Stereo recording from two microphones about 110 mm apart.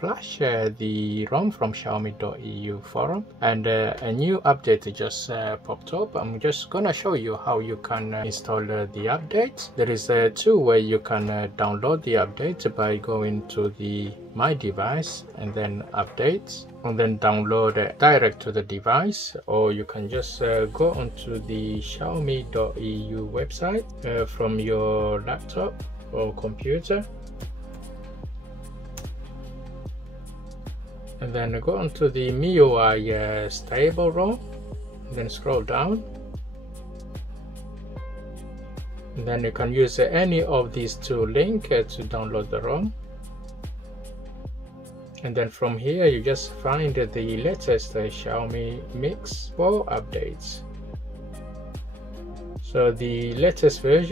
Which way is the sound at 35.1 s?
85° right.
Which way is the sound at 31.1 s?
60° right (ahead or behind).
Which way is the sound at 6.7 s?
45° right (ahead or behind).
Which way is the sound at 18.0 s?
40° right (ahead or behind).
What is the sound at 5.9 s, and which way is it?
Speech, 65° right (ahead or behind).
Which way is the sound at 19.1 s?
65° right (ahead or behind).